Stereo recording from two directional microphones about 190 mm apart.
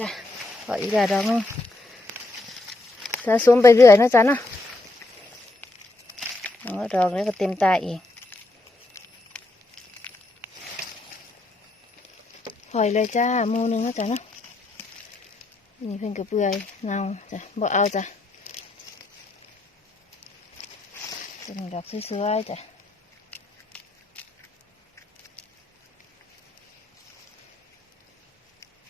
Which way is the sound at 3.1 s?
10° left (ahead or behind).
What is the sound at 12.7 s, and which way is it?
Speech, 35° left (ahead or behind).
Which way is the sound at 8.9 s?
15° left (ahead or behind).